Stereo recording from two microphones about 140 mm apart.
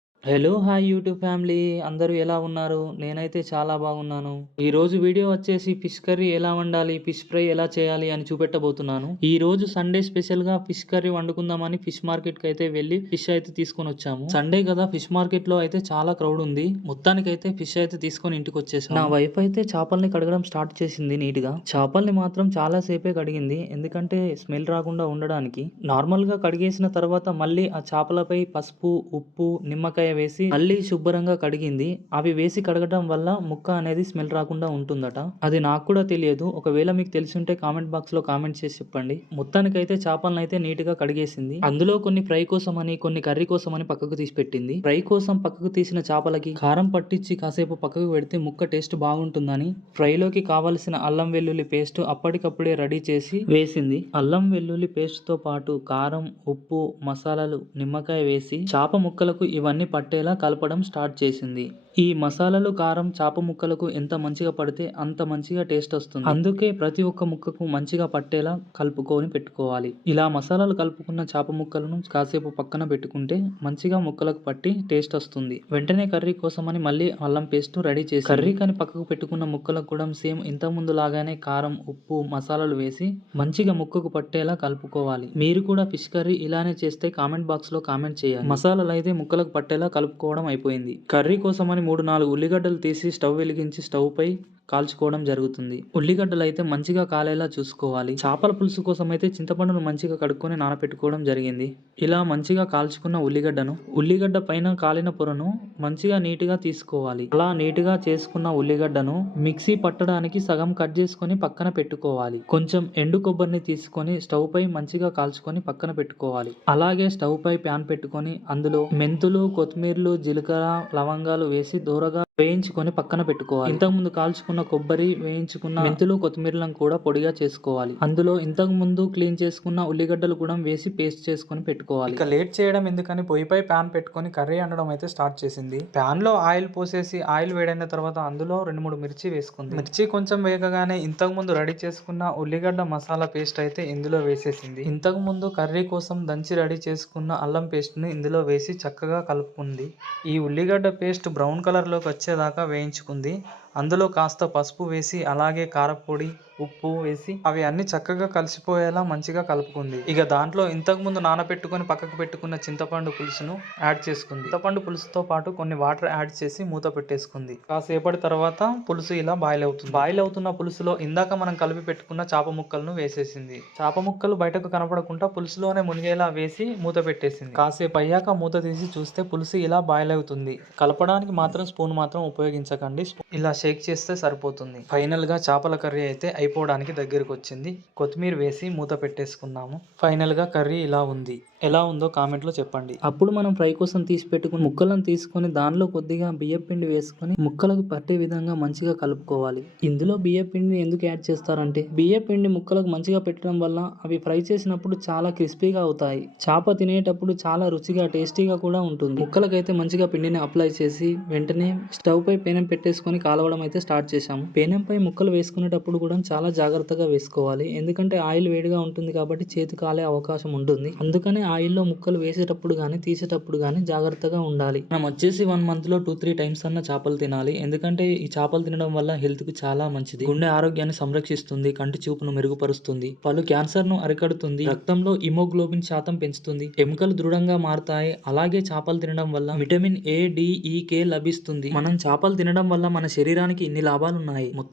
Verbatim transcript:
Hello! Hi YouTube family అందరూ ఎలా ఉన్నారు? నేనైతే చాలా బాగున్నాను. ఈరోజు వీడియో వచ్చేసి ఫిష్ కర్రీ ఎలా వండాలి, ఫిష్ ఫ్రై ఎలా చేయాలి అని చూపెట్టబోతున్నాను. ఈరోజు సండే స్పెషల్‌గా ఫిష్ కర్రీ వండుకుందామని ఫిష్ మార్కెట్‌కి అయితే వెళ్ళి ఫిష్ అయితే తీసుకొని వచ్చాము. సండే కదా ఫిష్ మార్కెట్‌లో అయితే చాలా క్రౌడ్ ఉంది. మొత్తానికైతే ఫిష్ అయితే తీసుకొని ఇంటికి వచ్చేసాను. నా వైఫ్ అయితే చేపల్ని కడగడం స్టార్ట్ చేసింది నీట్‌గా. చేపల్ని మాత్రం చాలా సేపే కడిగింది. ఎందుకంటే స్మెల్ రాకుండా ఉండడానికి. నార్మల్‌గా కడిగేసిన తర్వాత మళ్ళీ ఆ చేపలపై పసుపు, ఉప్పు, నిమ్మకాయ వేసి మళ్ళీ శుభ్రంగా కడిగింది. అవి వేసి కడగడం వల్ల ముక్క అనేది స్మెల్ రాకుండా ఉంటుందట. అది నాకు కూడా తెలియదు. ఒకవేళ మీకు తెలిసి ఉంటే కామెంట్ బాక్స్ లో కామెంట్ చేసి చెప్పండి. మొత్తానికైతే చేపలను అయితే నీట్ గా కడిగేసింది. అందులో కొన్ని ఫ్రై కోసం అని కొన్ని కర్రీ కోసం అని పక్కకు తీసి పెట్టింది. ఫ్రై కోసం పక్కకు తీసిన చేపలకి కారం పట్టించి కాసేపు పక్కకు పెడితే ముక్క టేస్ట్ బాగుంటుందని ఫ్రైలోకి కావలసిన అల్లం వెల్లుల్లి పేస్ట్ అప్పటికప్పుడే రెడీ చేసి వేసింది. అల్లం వెల్లుల్లి పేస్ట్ తో పాటు కారం, ఉప్పు, మసాలాలు, నిమ్మకాయ వేసి చేప ముక్కలకు ఇవన్నీ పట్టేలా కలపడం స్టార్ట్ చేసింది. ఈ మసాలాలు, కారం చేప ముక్కలకు ఎంత మంచిగా పడితే అంత మంచిగా టేస్ట్ వస్తుంది. అందుకే ప్రతి ఒక్క ముక్కకు మంచిగా పట్టేలా కలుపుకొని పెట్టుకోవాలి. ఇలా మసాలాలు కలుపుకున్న చేప ముక్కలను కాసేపు పక్కన పెట్టుకుంటే మంచిగా ముక్కలకు పట్టి టేస్ట్ వస్తుంది. వెంటనే కర్రీ కోసమని మళ్ళీ అల్లం పేస్ట్ రెడీ చేసి కర్రీ కానీ పక్కకు పెట్టుకున్న ముక్కలకు కూడా సేమ్ ఇంత ముందు లాగానే కారం, ఉప్పు, మసాలాలు వేసి మంచిగా ముక్కకు పట్టేలా కలుపుకోవాలి. మీరు కూడా ఫిష్ కర్రీ ఇలానే చేస్తే కామెంట్ బాక్స్ లో కామెంట్ చేయాలి. మసాలాలు అయితే ముక్కలకు పట్టేలా కలుపుకోవడం అయిపోయింది. కర్రీ కోసమని మూడు నాలుగు ఉల్లిగడ్డలు తీసి స్టవ్ వెలిగించి స్టవ్ పై కాల్చుకోవడం జరుగుతుంది. ఉల్లిగడ్డలు అయితే మంచిగా కాలేలా చూసుకోవాలి. చేపల పులుసు కోసం అయితే చింతపండును మంచిగా కడుక్కొని నానపెట్టుకోవడం జరిగింది. ఇలా మంచిగా కాల్చుకున్న ఉల్లిగడ్డను ఉల్లిగడ్డ పైన కాలిన పొరను మంచిగా నీట్గా తీసుకోవాలి. అలా నీట్గా చేసుకున్న ఉల్లిగడ్డను మిక్సీ పట్టడానికి సగం కట్ చేసుకొని పక్కన పెట్టుకోవాలి. కొంచెం ఎండు కొబ్బరిని తీసుకొని స్టవ్ పై మంచిగా కాల్చుకొని పక్కన పెట్టుకోవాలి. అలాగే స్టవ్ పై ప్యాన్ పెట్టుకొని అందులో మెంతులు, కొత్తిమీరలు, జీలకర్ర, లవంగాలు వేసి దూరగా వేయించుకొని పక్కన పెట్టుకోవాలి. ఇంతకు ముందు కాల్చుకున్న కొబ్బరి, వేయించుకున్న మెంతులు, కొత్తిమీరలను కూడా పొడిగా చేసుకోవాలి. అందులో ఇంతకు ముందు క్లీన్ చేసుకున్న ఉల్లిగడ్డలు కూడా వేసి పేస్ట్ చేసుకొని పెట్టుకోవాలి. ఇక లేట్ చేయడం ఎందుకని పొయ్యిపై ప్యాన్ పెట్టుకొని కర్రీ వండడం అయితే స్టార్ట్ చేసింది. ప్యాన్ లో ఆయిల్ పోసేసి ఆయిల్ వేడైన తర్వాత అందులో రెండు మూడు మిర్చి వేసుకుంది. మిర్చి కొంచెం వేగగానే ఇంతకు ముందు రెడీ చేసుకున్న ఉల్లిగడ్డ మసాలా పేస్ట్ అయితే ఇందులో వేసేసింది. ఇంతకు ముందు కర్రీ కోసం దంచి రెడీ చేసుకున్న అల్లం పేస్ట్ ని ఇందులో వేసి చక్కగా కలుపుకుంది. ఈ ఉల్లిగడ్డ పేస్ట్ బ్రౌన్ కలర్ లోకి వచ్చేదాకా వేయించుకుంది. అందులో కాస్త పసుపు వేసి అలాగే కారపొడి, ఉప్పు వేసి అవి అన్ని చక్కగా కలిసిపోయేలా మంచిగా కలుపుకుంది. ఇక దాంట్లో ఇంతకు ముందు నానబెట్టుకొని పక్కకు పెట్టుకున్న చింతపండు పులుసును యాడ్ చేసుకుంది. చింతపండు పులుసుతో పాటు కొన్ని వాటర్ యాడ్ చేసి మూత పెట్టేసుకుంది. కాసేపటి తర్వాత పులుసు ఇలా బాయిల్ అవుతుంది. బాయిల్ అవుతున్న పులుసులో ఇందాక మనం కలిపి పెట్టుకున్న చేప ముక్కలను వేసేసింది. చేప ముక్కలు బయటకు కనపడకుండా పులుసులోనే మునిగేలా వేసి మూత పెట్టేసింది. కాసేపు అయ్యాక మూత తీసి చూస్తే పులుసు ఇలా బాయిల్ అవుతుంది. కలపడానికి మాత్రం స్పూన్ మాత్రం ఉపయోగించకండి. ఇలా షేక్ చేస్తే సరిపోతుంది. ఫైనల్ గా చేపల కర్రీ అయితే అయిపోవడానికి దగ్గరకు వచ్చింది. కొత్తిమీర వేసి మూత పెట్టేసుకున్నాము. ఫైనల్ గా కర్రీ ఇలా ఉంది. ఎలా ఉందో కామెంట్ లో చెప్పండి. అప్పుడు మనం ఫ్రై కోసం తీసి పెట్టుకుని ముక్కలను తీసుకొని దానిలో కొద్దిగా బియ్యం పిండి వేసుకొని ముక్కలకు పట్టే విధంగా మంచిగా కలుపుకోవాలి. ఇందులో బియ్యం పిండిని ఎందుకు యాడ్ చేస్తారంటే బియ్యం పిండి ముక్కలకు మంచిగా పెట్టడం వల్ల అవి ఫ్రై చేసినప్పుడు చాలా క్రిస్పీగా అవుతాయి. చేప తినేటప్పుడు చాలా రుచిగా టేస్టీగా కూడా ఉంటుంది. ముక్కలకైతే మంచిగా పిండిని అప్లై చేసి వెంటనే స్టవ్ పై పేనం పెట్టేసుకొని కాలవడం అయితే స్టార్ట్ చేసాము. పేనం పై ముక్కలు వేసుకునేటప్పుడు కూడా చాలా జాగ్రత్తగా వేసుకోవాలి. ఎందుకంటే ఆయిల్ వేడిగా ఉంటుంది కాబట్టి చేతి కాలే అవకాశం ఉంటుంది. అందుకనే ఆయిల్లో ముక్కలు వేసేటప్పుడు గానీ తీసేటప్పుడు గానీ జాగ్రత్తగా ఉండాలి. మనం వచ్చేసి వన్ మంత్ లో టూ త్రీ టైమ్స్ అన్న చేపలు తినాలి. ఎందుకంటే ఈ చేపలు తినడం వల్ల హెల్త్ కు చాలా మంచిది. గుండె ఆరోగ్యాన్ని సంరక్షిస్తుంది, కంటి చూపును మెరుగుపరుస్తుంది, పలు క్యాన్సర్ ను అరికడుతుంది, రక్తంలో హిమోగ్లోబిన్ శాతం పెంచుతుంది, ఎముకలు దృఢంగా మారుతాయి. అలాగే చేపలు తినడం వల్ల విటమిన్ ఏ, డి, ఈ, కే లభిస్తుంది. మనం చేపలు తినడం వల్ల మన శరీరానికి ఇన్ని లాభాలు ఉన్నాయి.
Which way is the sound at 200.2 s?
65° right (ahead or behind).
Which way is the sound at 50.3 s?
90° right.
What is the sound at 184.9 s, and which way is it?
Speech, 10° right (ahead or behind).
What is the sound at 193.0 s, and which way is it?
A man's voice, 35° right (ahead or behind).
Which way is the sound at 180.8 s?
55° right (ahead or behind).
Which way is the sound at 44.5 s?
80° right.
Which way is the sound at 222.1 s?
90° right.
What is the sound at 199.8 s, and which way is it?
Speech, 70° right (ahead or behind).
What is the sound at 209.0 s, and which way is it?
Speech, 80° right.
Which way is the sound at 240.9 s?
35° right (ahead or behind).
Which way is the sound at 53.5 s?
45° right (ahead or behind).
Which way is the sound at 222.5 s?
90° right.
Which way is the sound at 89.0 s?
35° right (ahead or behind).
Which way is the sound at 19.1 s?
85° right.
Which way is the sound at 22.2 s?
65° right (ahead or behind).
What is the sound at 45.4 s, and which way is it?
Speech, 75° right (ahead or behind).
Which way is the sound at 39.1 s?
65° right (ahead or behind).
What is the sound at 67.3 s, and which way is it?
Speech, 20° right (ahead or behind).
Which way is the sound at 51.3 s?
80° right.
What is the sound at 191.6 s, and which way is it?
Speech, 65° right (ahead or behind).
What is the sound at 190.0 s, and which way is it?
Speech, 50° right (ahead or behind).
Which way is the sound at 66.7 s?
35° right (ahead or behind).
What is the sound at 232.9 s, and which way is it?
Speech, 35° right (ahead or behind).